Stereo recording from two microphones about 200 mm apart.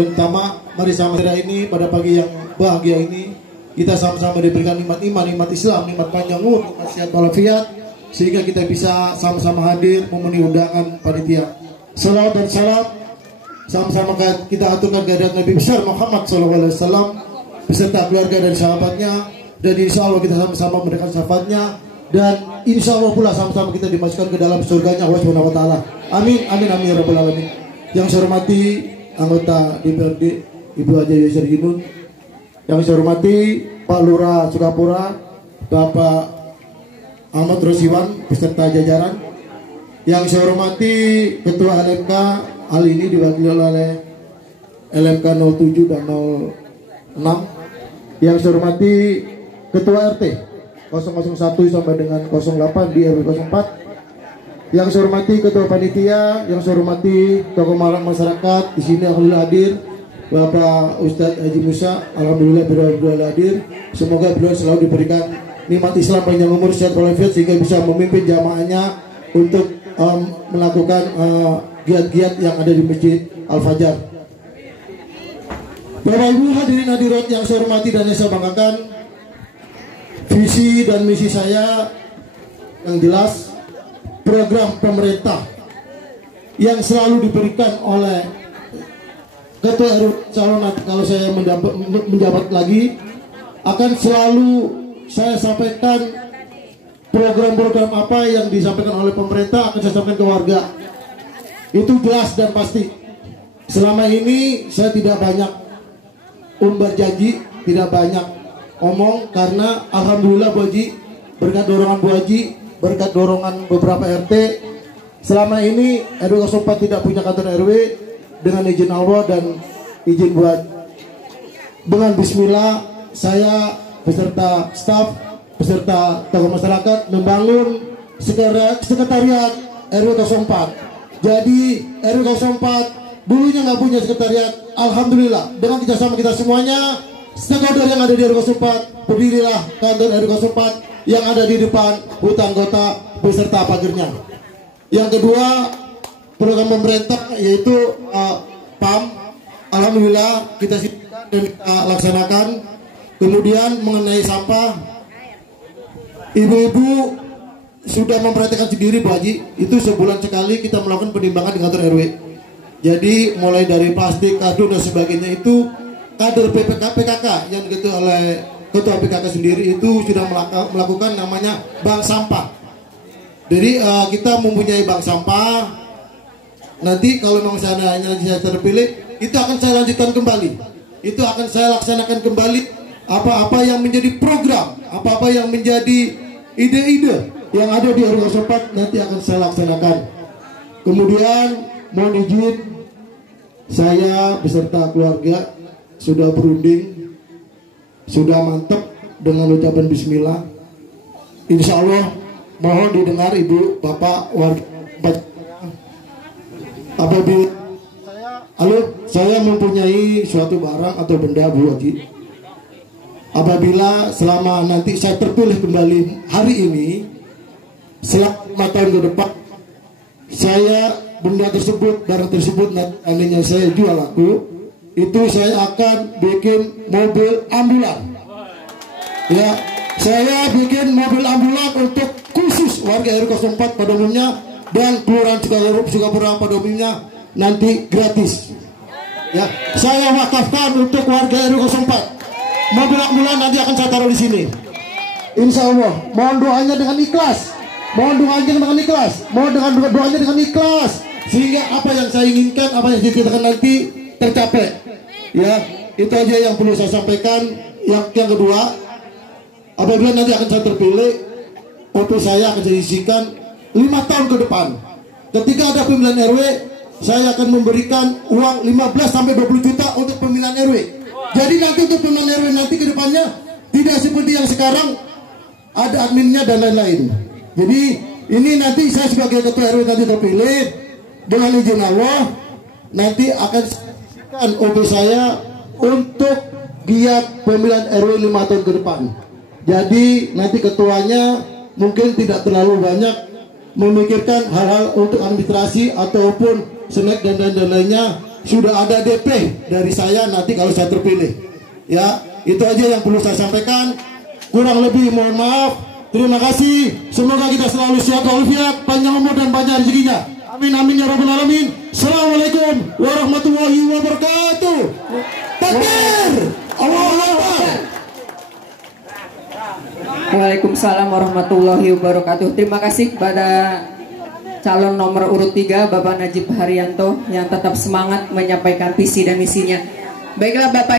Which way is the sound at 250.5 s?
20° right (ahead or behind).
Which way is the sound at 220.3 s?
45° right (ahead or behind).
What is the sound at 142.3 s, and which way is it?
A man's voice, 30° right (ahead or behind).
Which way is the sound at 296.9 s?
35° right (ahead or behind).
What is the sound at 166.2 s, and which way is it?
A man's voice, 40° right (ahead or behind).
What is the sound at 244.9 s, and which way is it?
Bleat, 45° right (ahead or behind).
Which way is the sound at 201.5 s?
50° right (ahead or behind).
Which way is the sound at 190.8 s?
45° right (ahead or behind).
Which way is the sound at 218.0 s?
45° right (ahead or behind).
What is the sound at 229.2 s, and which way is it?
A man's voice, 55° right (ahead or behind).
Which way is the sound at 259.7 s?
40° right (ahead or behind).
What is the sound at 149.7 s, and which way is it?
A man's voice, 45° right (ahead or behind).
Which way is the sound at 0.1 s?
45° right (ahead or behind).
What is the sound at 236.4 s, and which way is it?
A man's voice, 45° right (ahead or behind).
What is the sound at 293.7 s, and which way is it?
A man's voice, 25° right (ahead or behind).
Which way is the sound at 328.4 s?
65° right (ahead or behind).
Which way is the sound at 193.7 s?
45° right (ahead or behind).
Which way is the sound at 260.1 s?
45° right (ahead or behind).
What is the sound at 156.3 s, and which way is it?
A man's voice, 45° right (ahead or behind).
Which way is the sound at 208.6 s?
45° right (ahead or behind).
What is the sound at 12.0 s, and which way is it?
Speech, 45° right (ahead or behind).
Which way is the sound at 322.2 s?
35° right (ahead or behind).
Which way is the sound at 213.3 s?
45° right (ahead or behind).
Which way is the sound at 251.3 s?
40° right (ahead or behind).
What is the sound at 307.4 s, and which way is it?
A man's voice, 30° right (ahead or behind).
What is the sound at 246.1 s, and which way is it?
A man's voice, 5° right (ahead or behind).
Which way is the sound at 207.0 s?
45° right (ahead or behind).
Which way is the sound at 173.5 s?
40° right (ahead or behind).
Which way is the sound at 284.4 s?
40° right (ahead or behind).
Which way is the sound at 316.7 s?
35° right (ahead or behind).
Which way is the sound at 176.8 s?
45° right (ahead or behind).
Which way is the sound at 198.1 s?
45° right (ahead or behind).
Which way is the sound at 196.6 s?
45° right (ahead or behind).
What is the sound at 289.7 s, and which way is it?
A man's voice, 20° right (ahead or behind).